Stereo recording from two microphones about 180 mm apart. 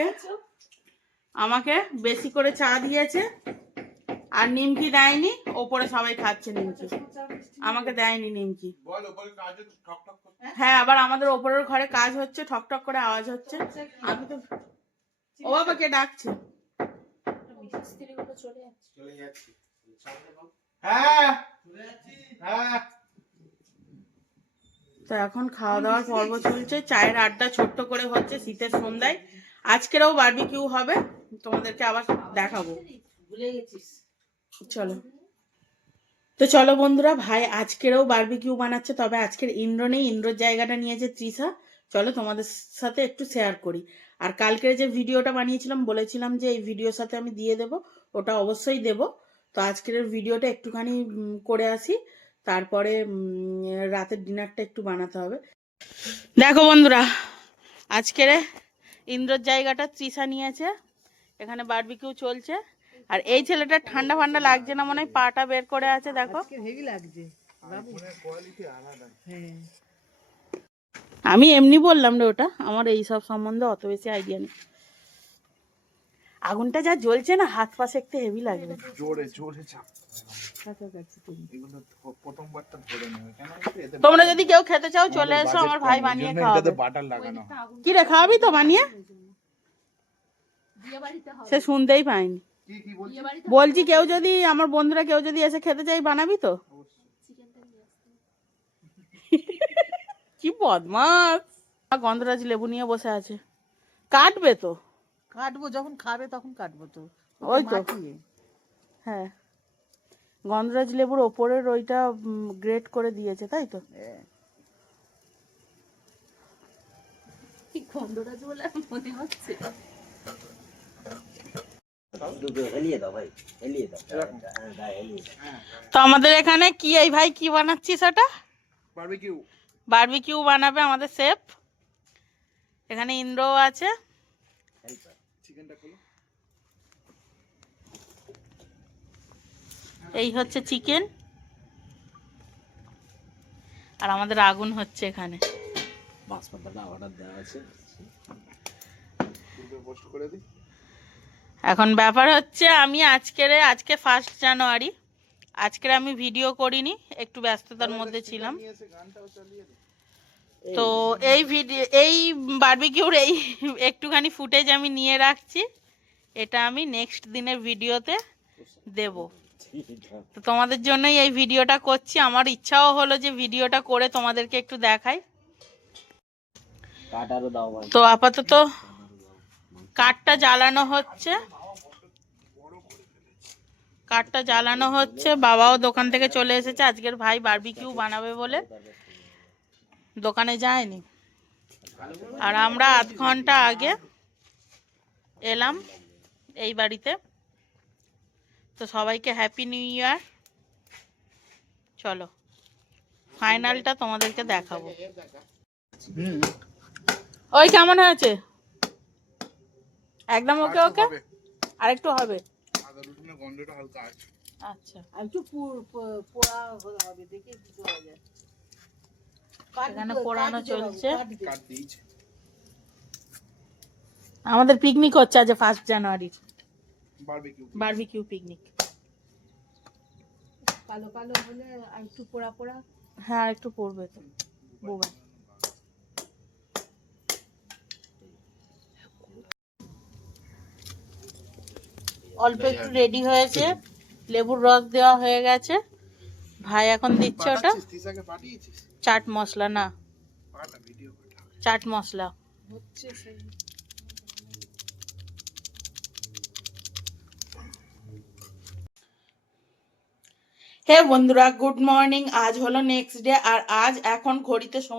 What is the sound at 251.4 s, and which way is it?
Speech, 10° right (ahead or behind).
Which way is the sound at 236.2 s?
10° right (ahead or behind).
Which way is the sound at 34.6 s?
15° left (ahead or behind).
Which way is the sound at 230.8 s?
45° right (ahead or behind).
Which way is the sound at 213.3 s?
45° right (ahead or behind).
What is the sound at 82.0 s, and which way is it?
Speech, 15° right (ahead or behind).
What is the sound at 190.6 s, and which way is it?
Speech, 30° right (ahead or behind).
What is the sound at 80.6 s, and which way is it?
Speech, 40° left (ahead or behind).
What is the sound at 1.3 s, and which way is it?
A woman's voice, 5° left (ahead or behind).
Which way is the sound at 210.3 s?
10° right (ahead or behind).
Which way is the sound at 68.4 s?
85° right.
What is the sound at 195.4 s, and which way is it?
Speech, 10° right (ahead or behind).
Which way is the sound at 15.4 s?
20° left (ahead or behind).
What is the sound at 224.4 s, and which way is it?
A woman's voice, 15° right (ahead or behind).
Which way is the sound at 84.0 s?
5° right (ahead or behind).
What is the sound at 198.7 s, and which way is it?
Speech, 10° right (ahead or behind).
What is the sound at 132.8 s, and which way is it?
A woman's voice, centre (ahead or behind).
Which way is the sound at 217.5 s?
35° right (ahead or behind).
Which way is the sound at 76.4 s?
5° right (ahead or behind).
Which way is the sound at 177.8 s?
15° right (ahead or behind).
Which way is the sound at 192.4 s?
10° right (ahead or behind).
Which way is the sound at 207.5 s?
5° right (ahead or behind).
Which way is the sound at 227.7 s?
10° right (ahead or behind).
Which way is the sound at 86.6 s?
50° right (ahead or behind).